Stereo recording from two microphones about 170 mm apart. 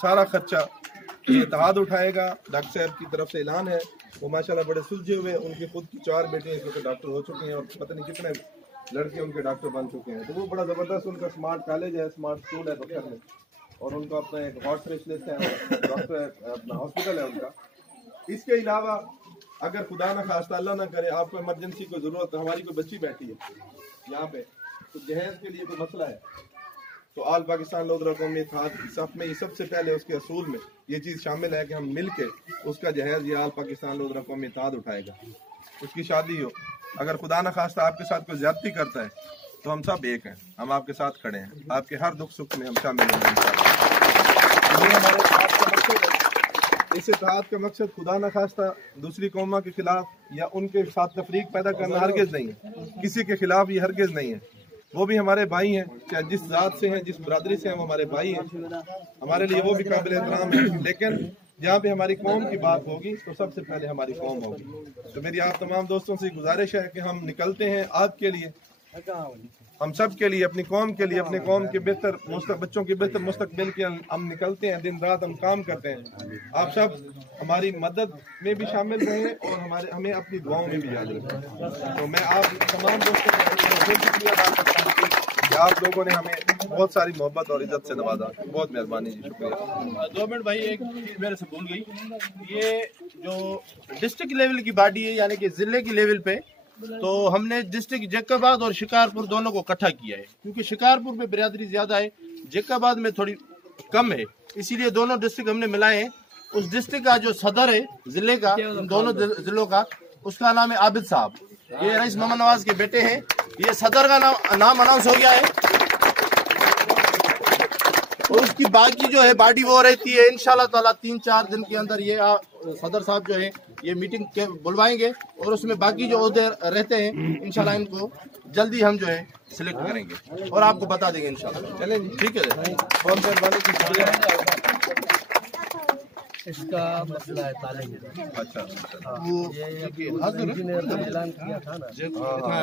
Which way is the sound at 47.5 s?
60° right (ahead or behind).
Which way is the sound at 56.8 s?
35° left (ahead or behind).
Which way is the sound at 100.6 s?
20° left (ahead or behind).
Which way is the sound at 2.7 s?
55° right (ahead or behind).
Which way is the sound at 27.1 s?
55° left (ahead or behind).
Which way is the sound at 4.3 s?
60° right (ahead or behind).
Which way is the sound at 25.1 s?
30° left (ahead or behind).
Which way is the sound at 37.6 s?
5° left (ahead or behind).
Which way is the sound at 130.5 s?
15° right (ahead or behind).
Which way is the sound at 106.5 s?
10° left (ahead or behind).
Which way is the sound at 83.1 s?
30° left (ahead or behind).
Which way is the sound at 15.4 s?
55° right (ahead or behind).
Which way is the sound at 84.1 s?
55° right (ahead or behind).